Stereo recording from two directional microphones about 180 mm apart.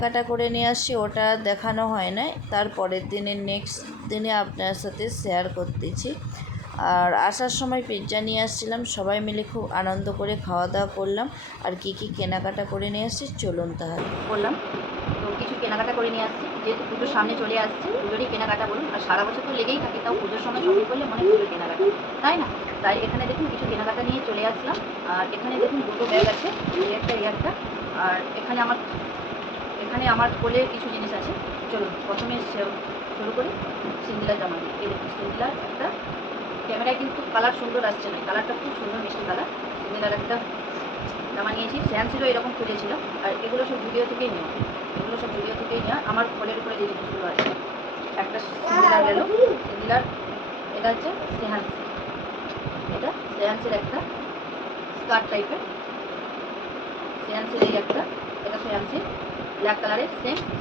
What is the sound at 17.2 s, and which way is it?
Speech, 15° right (ahead or behind).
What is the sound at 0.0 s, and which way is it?
Speech, 20° left (ahead or behind).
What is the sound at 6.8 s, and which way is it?
Speech, 20° left (ahead or behind).